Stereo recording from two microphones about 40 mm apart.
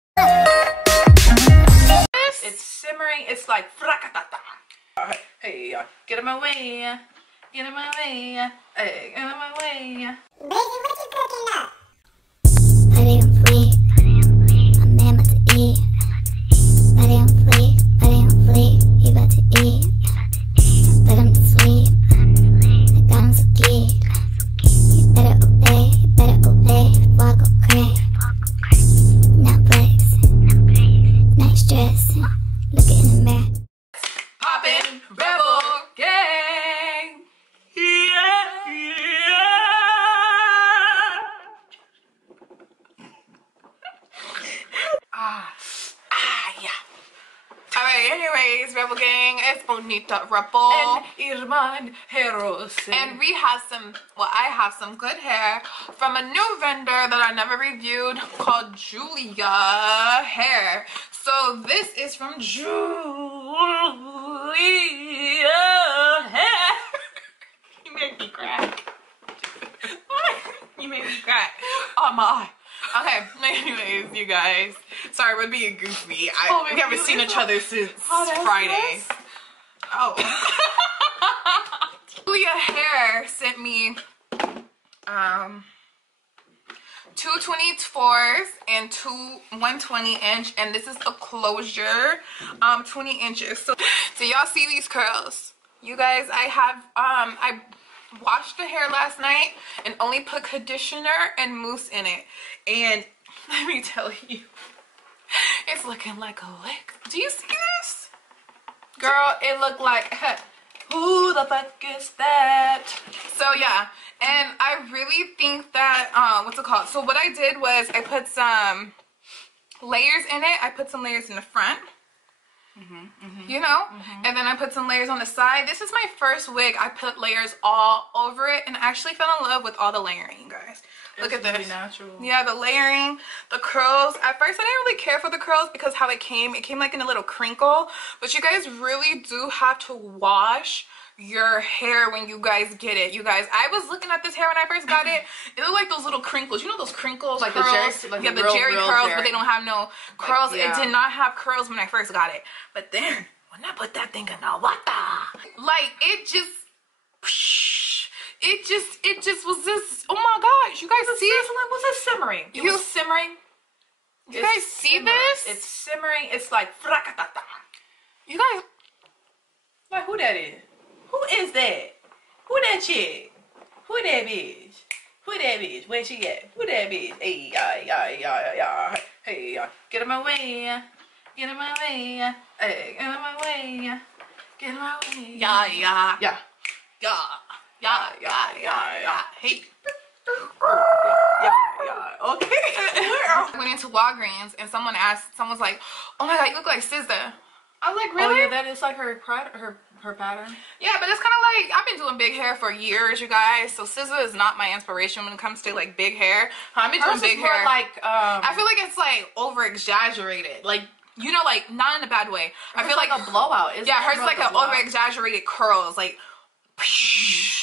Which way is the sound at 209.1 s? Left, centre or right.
Right.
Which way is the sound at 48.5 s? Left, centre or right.
Centre.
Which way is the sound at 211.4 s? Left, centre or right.
Right.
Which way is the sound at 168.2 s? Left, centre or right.
Centre.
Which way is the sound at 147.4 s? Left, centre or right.
Centre.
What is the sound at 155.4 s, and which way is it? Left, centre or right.
A woman's voice, right.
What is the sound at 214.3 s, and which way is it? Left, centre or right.
Cat, right.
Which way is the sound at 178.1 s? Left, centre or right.
Centre.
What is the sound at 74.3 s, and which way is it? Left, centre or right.
A woman's voice, centre.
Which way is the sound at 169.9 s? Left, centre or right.
Centre.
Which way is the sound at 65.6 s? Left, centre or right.
Right.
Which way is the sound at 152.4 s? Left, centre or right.
Right.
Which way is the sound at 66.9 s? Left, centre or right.
Centre.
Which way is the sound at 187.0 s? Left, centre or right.
Right.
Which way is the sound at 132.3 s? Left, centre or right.
Right.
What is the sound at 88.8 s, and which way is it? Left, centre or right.
Speech, right.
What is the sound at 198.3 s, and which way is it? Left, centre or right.
A woman's voice, left.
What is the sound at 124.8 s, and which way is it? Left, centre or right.
A woman's voice, right.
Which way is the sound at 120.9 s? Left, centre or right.
Right.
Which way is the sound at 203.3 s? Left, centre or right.
Centre.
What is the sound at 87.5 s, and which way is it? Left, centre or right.
Speech, right.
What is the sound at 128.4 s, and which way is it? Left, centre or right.
Speech, centre.